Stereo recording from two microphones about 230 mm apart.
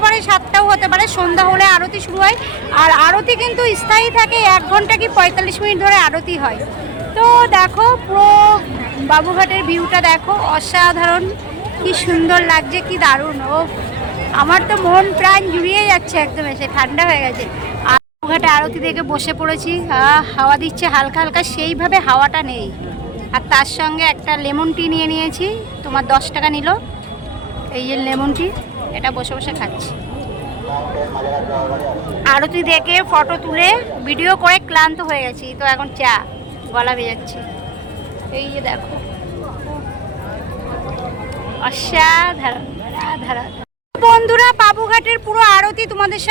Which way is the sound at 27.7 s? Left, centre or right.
Centre.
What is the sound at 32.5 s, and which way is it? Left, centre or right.
A woman's voice, centre.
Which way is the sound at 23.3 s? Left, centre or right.
Centre.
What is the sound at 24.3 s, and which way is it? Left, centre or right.
Speech, centre.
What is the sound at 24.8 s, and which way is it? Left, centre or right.
A woman's voice, centre.